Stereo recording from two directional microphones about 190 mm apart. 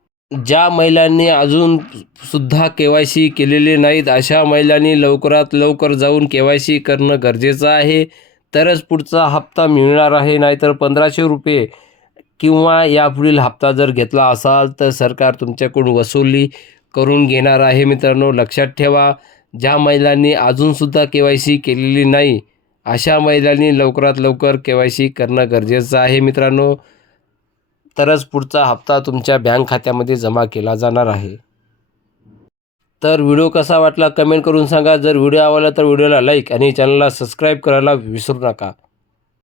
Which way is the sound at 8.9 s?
35° left (ahead or behind).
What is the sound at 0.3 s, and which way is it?
Speech, 40° left (ahead or behind).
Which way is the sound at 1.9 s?
45° left (ahead or behind).